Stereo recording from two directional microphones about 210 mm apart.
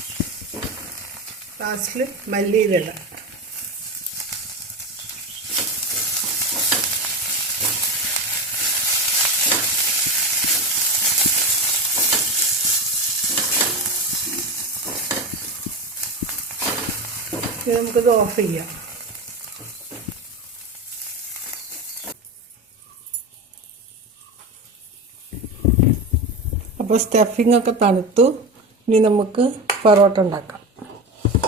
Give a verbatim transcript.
ലാസ്റ്റിൽ മല്ലിയിലിടാം. ഇനി നമുക്കിത് ഓഫ് ചെയ്യാം. അപ്പോൾ സ്റ്റഫിംഗ് ഒക്കെ തണുത്തു. ഇനി നമുക്ക് പൊറോട്ട ഉണ്ടാക്കാം.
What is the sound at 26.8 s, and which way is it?
Speech, 30° right (ahead or behind).